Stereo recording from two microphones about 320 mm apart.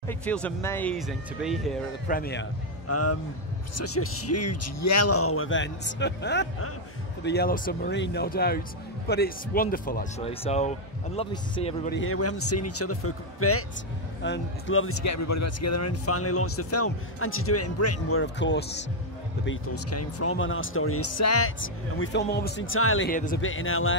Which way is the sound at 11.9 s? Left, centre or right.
Left.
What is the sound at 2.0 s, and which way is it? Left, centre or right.
Speech, left.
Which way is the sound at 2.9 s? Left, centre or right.
Left.